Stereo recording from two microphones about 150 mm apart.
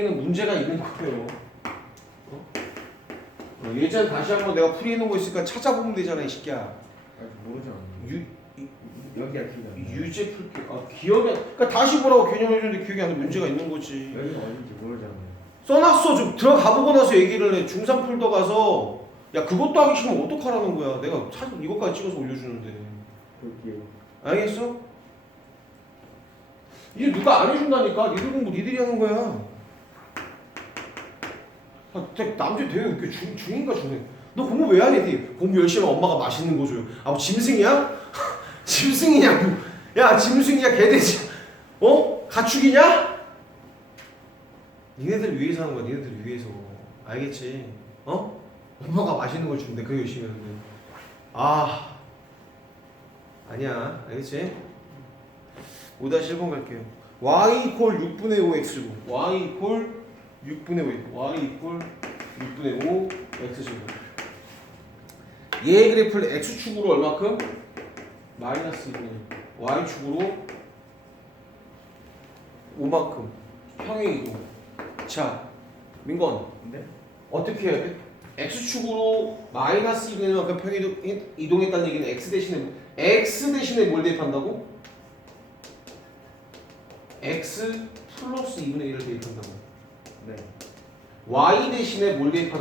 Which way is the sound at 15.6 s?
5° right (ahead or behind).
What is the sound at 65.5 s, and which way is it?
A man's voice, 25° right (ahead or behind).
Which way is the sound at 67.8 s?
20° left (ahead or behind).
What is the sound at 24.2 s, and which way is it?
A man's voice, centre (ahead or behind).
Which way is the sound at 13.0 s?
Centre (ahead or behind).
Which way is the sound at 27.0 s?
5° left (ahead or behind).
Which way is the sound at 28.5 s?
10° right (ahead or behind).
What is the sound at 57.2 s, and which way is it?
A man's voice, 20° right (ahead or behind).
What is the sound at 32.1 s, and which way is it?
A man's voice, 10° right (ahead or behind).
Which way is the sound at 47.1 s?
5° right (ahead or behind).